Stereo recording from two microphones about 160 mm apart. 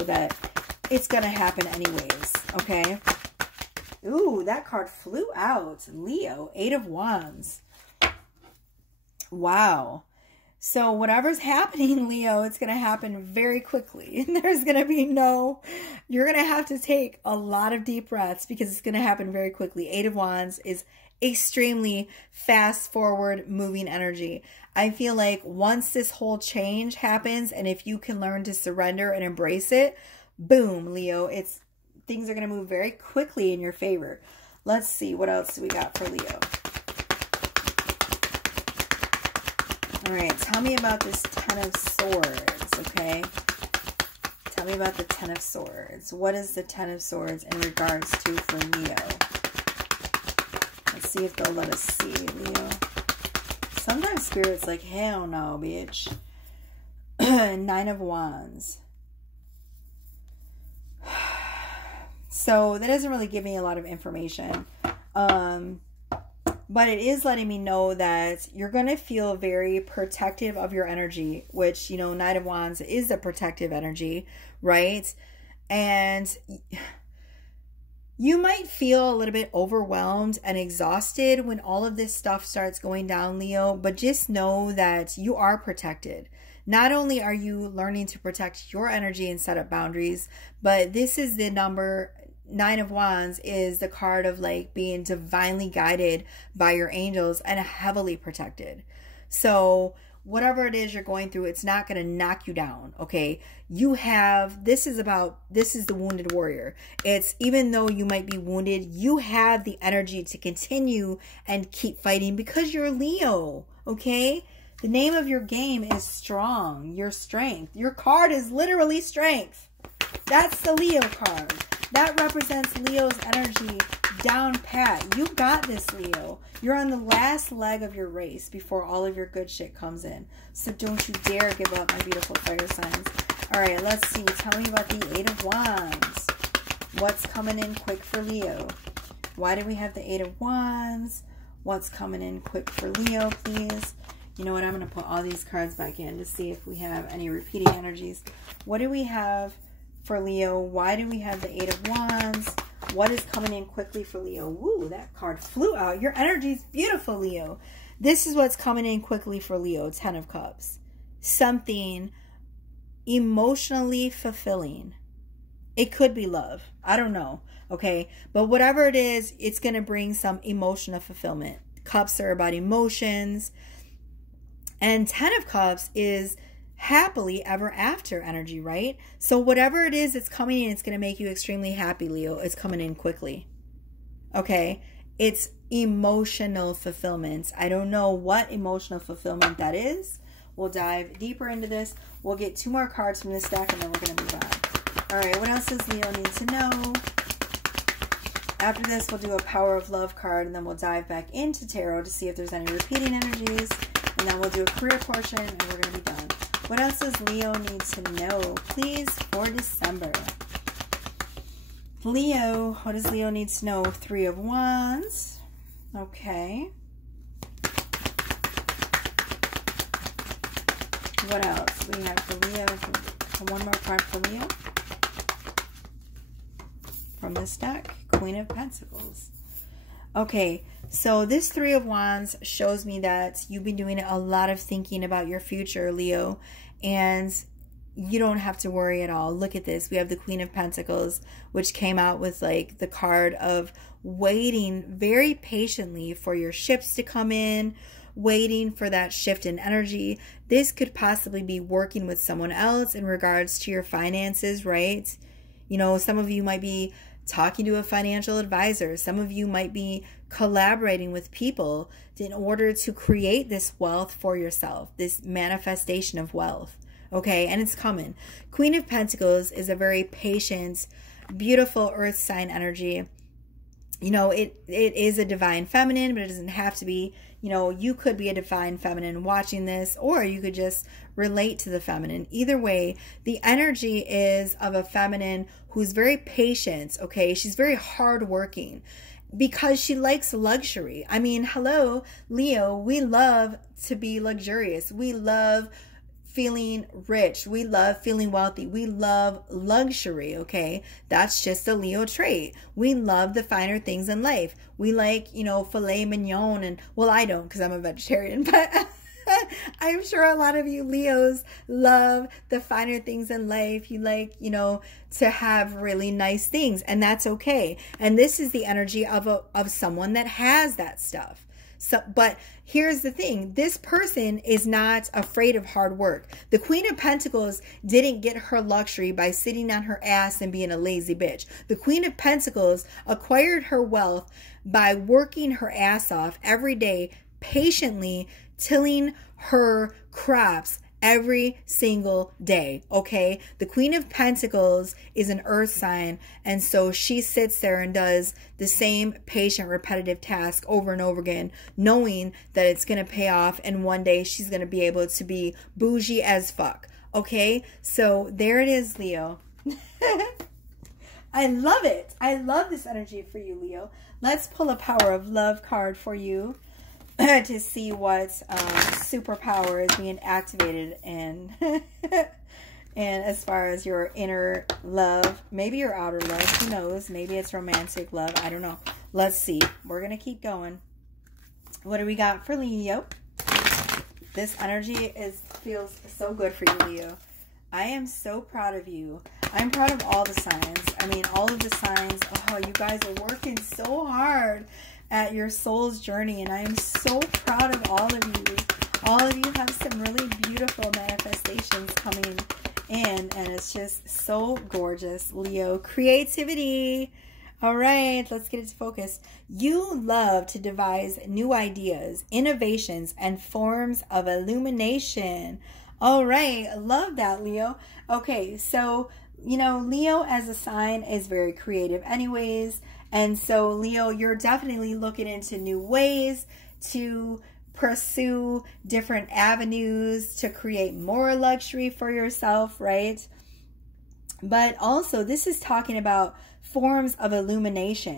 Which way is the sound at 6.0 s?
35° left (ahead or behind).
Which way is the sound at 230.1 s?
35° left (ahead or behind).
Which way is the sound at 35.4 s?
10° left (ahead or behind).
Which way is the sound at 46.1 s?
40° left (ahead or behind).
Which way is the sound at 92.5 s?
55° left (ahead or behind).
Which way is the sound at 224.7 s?
Centre (ahead or behind).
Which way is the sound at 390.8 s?
10° left (ahead or behind).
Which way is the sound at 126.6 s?
40° left (ahead or behind).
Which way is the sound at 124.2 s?
40° left (ahead or behind).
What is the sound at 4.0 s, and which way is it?
Speech, 25° left (ahead or behind).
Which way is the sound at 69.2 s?
45° left (ahead or behind).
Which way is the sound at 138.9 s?
Centre (ahead or behind).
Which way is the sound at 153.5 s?
25° left (ahead or behind).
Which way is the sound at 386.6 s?
65° left (ahead or behind).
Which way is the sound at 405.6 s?
50° left (ahead or behind).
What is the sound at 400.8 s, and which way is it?
Speech, 5° left (ahead or behind).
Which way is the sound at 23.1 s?
50° left (ahead or behind).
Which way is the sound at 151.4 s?
15° left (ahead or behind).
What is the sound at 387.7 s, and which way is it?
A woman's voice, 45° left (ahead or behind).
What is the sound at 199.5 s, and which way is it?
Speech, 35° left (ahead or behind).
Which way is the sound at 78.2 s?
65° left (ahead or behind).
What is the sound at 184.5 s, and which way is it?
Speech, 50° left (ahead or behind).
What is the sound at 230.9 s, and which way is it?
Speech, 45° left (ahead or behind).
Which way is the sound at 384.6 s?
40° left (ahead or behind).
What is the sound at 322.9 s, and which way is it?
Speech, 65° left (ahead or behind).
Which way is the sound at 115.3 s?
40° left (ahead or behind).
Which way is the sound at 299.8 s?
65° left (ahead or behind).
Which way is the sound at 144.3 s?
35° left (ahead or behind).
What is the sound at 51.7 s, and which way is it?
Music, 15° left (ahead or behind).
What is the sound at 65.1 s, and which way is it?
Speech, 35° left (ahead or behind).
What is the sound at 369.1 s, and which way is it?
A woman's voice, 40° left (ahead or behind).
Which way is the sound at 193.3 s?
5° left (ahead or behind).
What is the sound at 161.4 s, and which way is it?
Speech, 50° left (ahead or behind).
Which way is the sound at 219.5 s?
5° right (ahead or behind).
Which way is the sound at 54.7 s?
40° left (ahead or behind).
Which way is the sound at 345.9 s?
60° left (ahead or behind).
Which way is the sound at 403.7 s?
40° left (ahead or behind).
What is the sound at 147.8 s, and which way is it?
Speech, 35° left (ahead or behind).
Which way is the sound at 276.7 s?
55° left (ahead or behind).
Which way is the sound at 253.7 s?
55° left (ahead or behind).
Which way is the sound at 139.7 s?
35° left (ahead or behind).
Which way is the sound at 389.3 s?
20° left (ahead or behind).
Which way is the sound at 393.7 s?
50° left (ahead or behind).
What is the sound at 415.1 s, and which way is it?
Speech, 40° left (ahead or behind).